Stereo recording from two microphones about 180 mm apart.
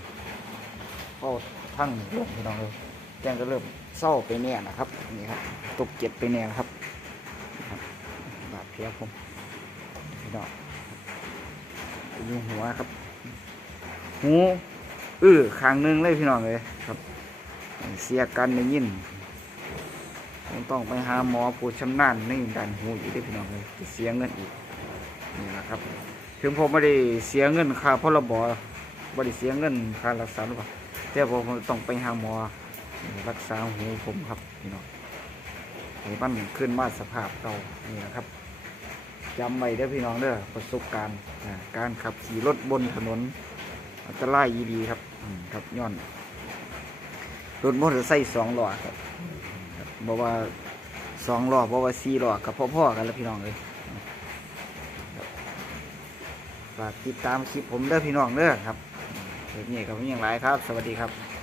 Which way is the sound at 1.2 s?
10° left (ahead or behind).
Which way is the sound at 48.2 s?
10° left (ahead or behind).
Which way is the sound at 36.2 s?
Centre (ahead or behind).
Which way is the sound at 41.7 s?
5° left (ahead or behind).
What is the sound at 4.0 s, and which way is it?
Speech, 10° left (ahead or behind).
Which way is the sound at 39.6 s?
5° left (ahead or behind).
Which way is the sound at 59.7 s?
5° right (ahead or behind).